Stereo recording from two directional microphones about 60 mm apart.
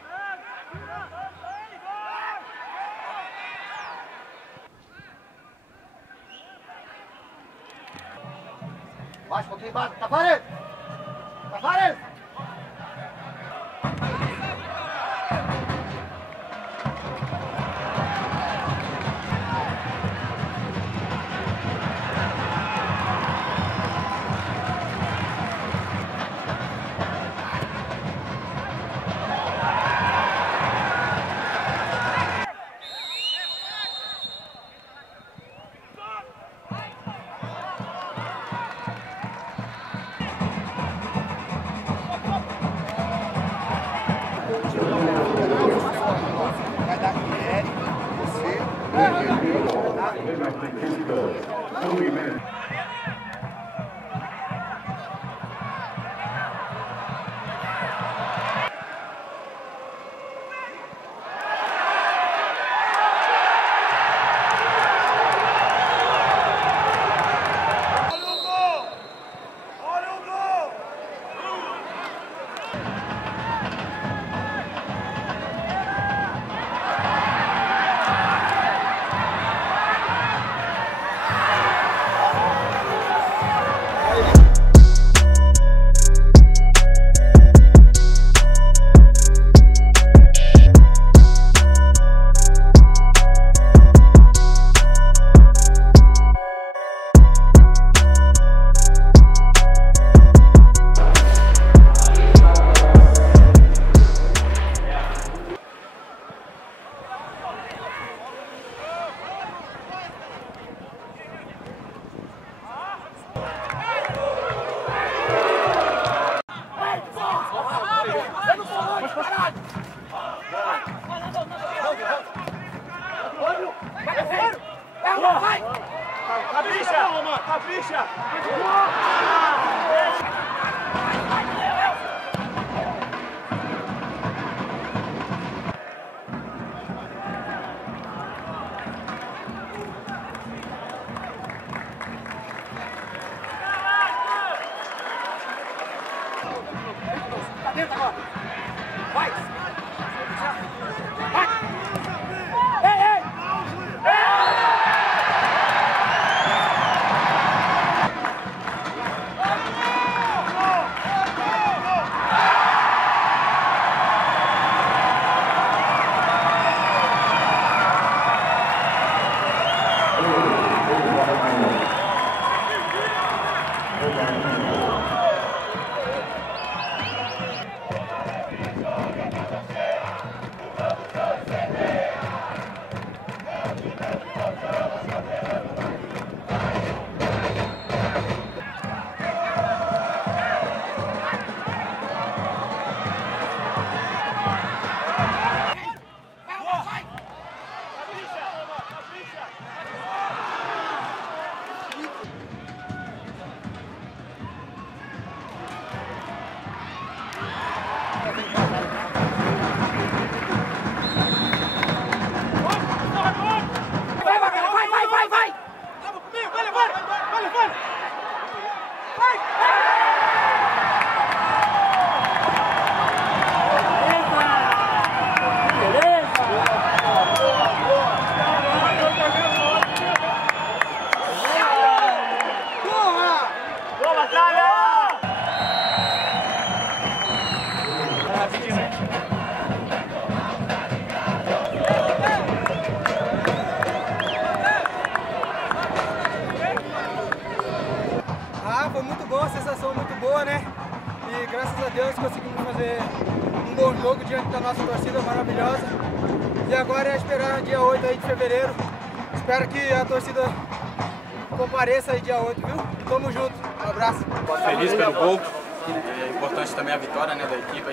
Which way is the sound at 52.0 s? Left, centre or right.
Centre.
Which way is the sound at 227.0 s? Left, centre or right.
Left.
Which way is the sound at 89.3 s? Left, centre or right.
Centre.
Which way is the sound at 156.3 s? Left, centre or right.
Centre.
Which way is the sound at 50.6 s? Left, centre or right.
Centre.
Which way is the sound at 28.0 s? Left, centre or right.
Right.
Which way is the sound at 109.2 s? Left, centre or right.
Right.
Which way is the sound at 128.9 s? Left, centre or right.
Centre.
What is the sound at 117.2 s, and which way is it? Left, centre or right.
Chatter, left.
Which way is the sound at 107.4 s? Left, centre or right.
Right.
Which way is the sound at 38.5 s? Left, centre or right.
Centre.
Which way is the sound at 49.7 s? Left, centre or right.
Centre.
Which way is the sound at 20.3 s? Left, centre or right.
Left.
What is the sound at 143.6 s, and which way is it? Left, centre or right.
Run, left.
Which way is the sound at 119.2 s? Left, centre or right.
Left.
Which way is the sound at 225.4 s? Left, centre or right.
Left.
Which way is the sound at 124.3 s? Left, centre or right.
Left.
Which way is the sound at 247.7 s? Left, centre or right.
Centre.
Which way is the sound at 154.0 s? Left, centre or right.
Left.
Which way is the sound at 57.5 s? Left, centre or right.
Left.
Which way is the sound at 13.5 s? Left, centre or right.
Left.